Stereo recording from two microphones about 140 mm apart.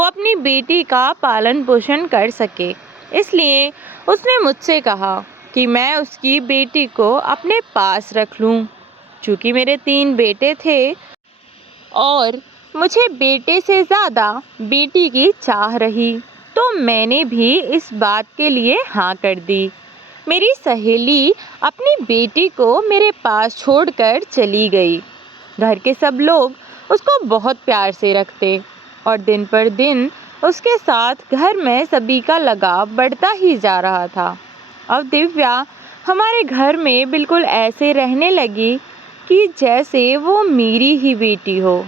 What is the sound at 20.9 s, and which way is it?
Speech, 20° right (ahead or behind).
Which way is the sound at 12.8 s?
20° right (ahead or behind).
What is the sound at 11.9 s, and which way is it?
Speech, 40° right (ahead or behind).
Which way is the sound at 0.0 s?
15° right (ahead or behind).